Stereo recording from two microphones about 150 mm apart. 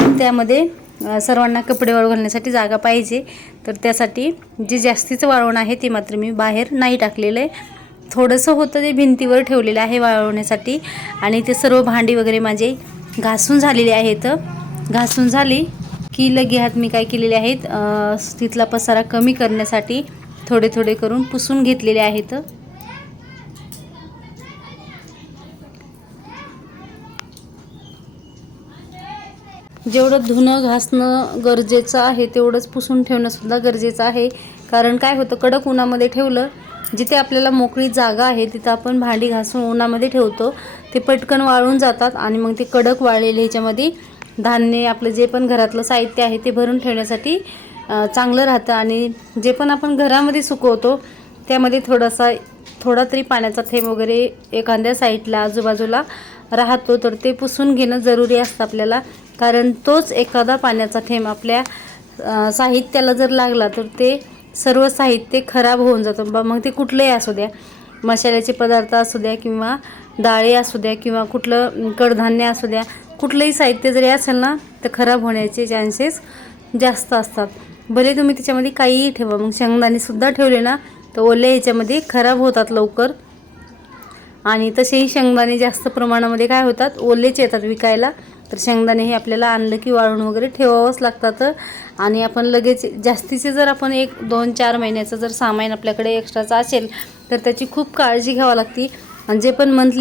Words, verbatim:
त्यामध्ये सर्वांना कपडे वाळू घालण्यासाठी जागा पाहिजे, तर त्यासाठी जे जास्तीचं वाळवण आहे ते मात्र मी बाहेर नाही टाकलेलं आहे. थोडंसं होतं ते भिंतीवर ठेवलेलं आहे वाळवण्यासाठी. आणि ते सर्व भांडी वगैरे माझे घासून झालेले आहेत. घासून झाली की लगेच मी काय केलेले आहेत, तिथला पसारा कमी करण्यासाठी थोडे थोडे करून पुसून घेतलेले आहेत. जेवढं धुणं घासणं गरजेचं आहे तेवढंच पुसून ठेवणं सुद्धा गरजेचं आहे. कारण काय होतं, कडक उन्हामध्ये ठेवलं, जिथे आपल्याला मोकळी जागा आहे तिथं आपण भांडी घासून उन्हामध्ये ठेवतो, ते पटकन वाळून जातात आणि मग ते कडक वाळलेले ह्याच्यामध्ये धान्य आपलं जे पण घरातलं साहित्य आहे ते भरून ठेवण्यासाठी चांगलं राहतं. आणि जे पण आपण घरामध्ये सुकवतो त्यामध्ये थोडासा थोडा तरी पाण्याचा थेंब वगैरे एखाद्या साईडला आजूबाजूला राहतो, तर ते पुसून घेणं जरुरी असतं आपल्याला. कारण तोच एखादा पाण्याचा थेंब आपल्या साहित्याला जर लागला तर ते सर्व साहित्य खराब होऊन जातं. मग ते कुठलंही असू द्या, मसाल्याचे पदार्थ असू द्या किंवा डाळी असू द्या किंवा कुठलं कडधान्य असू द्या, कुठलंही साहित्य जरी असेल ना तर खराब होण्याचे चान्सेस जास्त असतात. भले तुम्ही त्याच्यामध्ये काहीही ठेवा, मग शेंगदाणेसुद्धा ठेवले ना तर ओल्या ह्याच्यामध्ये खराब होतात लवकर. आणि तसेही शेंगदाणे जास्त प्रमाणामध्ये काय होतात, ओलेच येतात विकायला. तर शेंगदाणे हे आपल्याला आणलं की वाळून वगैरे ठेवावंच लागतात. आणि आपण लगेच जास्तीचे जर आपण एक दोन चार महिन्याचं जर सामान आपल्याकडे एक्स्ट्राचं असेल तर त्याची खूप काळजी घ्यावी लागते. आणि जे पण मंथली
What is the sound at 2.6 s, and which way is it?
A woman's voice, 10° left (ahead or behind).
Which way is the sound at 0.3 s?
20° left (ahead or behind).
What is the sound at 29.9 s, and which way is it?
A woman's voice, 30° left (ahead or behind).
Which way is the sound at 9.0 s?
5° right (ahead or behind).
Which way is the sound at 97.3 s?
15° left (ahead or behind).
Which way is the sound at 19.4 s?
5° left (ahead or behind).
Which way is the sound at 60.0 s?
15° left (ahead or behind).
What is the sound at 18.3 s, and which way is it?
A woman's voice, 20° left (ahead or behind).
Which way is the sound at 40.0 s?
15° left (ahead or behind).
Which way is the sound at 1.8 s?
Centre (ahead or behind).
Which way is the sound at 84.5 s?
15° left (ahead or behind).